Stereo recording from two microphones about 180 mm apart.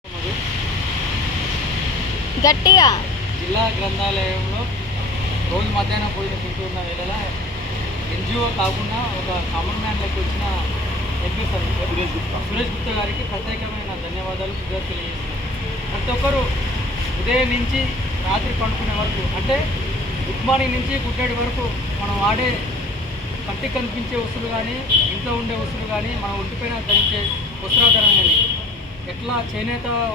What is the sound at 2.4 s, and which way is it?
Speech, 20° left (ahead or behind).